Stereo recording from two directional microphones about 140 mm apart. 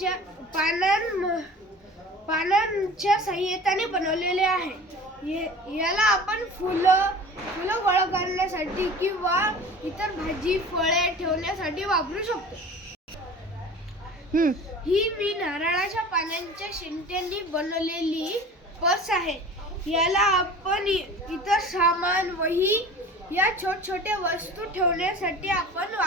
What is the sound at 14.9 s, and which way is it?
A woman's voice, 5° right (ahead or behind).